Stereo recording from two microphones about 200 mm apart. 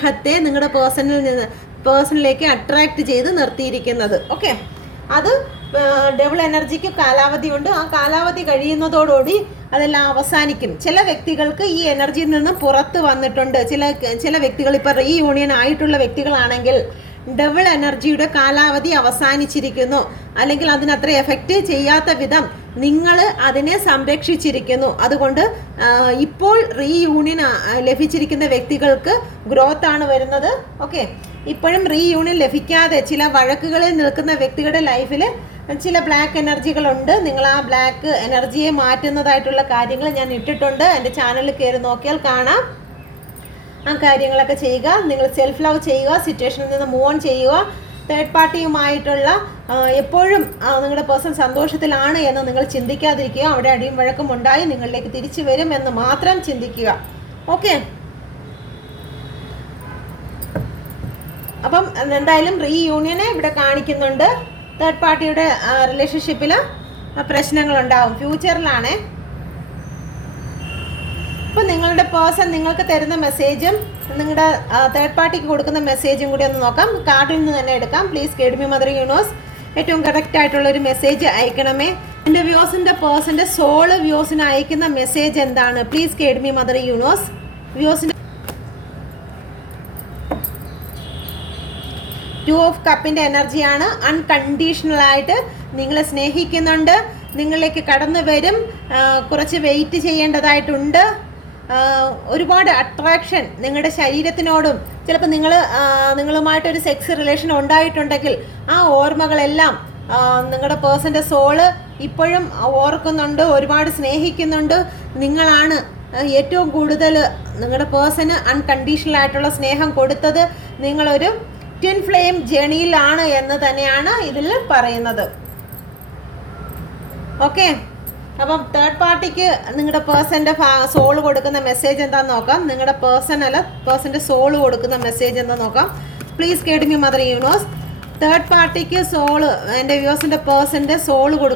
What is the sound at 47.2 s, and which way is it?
A woman's voice, 35° left (ahead or behind).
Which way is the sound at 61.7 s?
40° left (ahead or behind).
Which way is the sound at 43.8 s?
40° left (ahead or behind).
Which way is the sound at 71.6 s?
40° left (ahead or behind).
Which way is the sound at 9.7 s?
40° left (ahead or behind).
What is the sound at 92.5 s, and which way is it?
A woman's voice, 40° left (ahead or behind).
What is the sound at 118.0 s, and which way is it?
A woman's voice, 50° left (ahead or behind).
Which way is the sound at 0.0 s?
50° left (ahead or behind).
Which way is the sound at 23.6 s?
45° left (ahead or behind).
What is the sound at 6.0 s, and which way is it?
A woman's voice, 35° left (ahead or behind).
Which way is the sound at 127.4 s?
45° left (ahead or behind).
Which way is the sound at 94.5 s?
45° left (ahead or behind).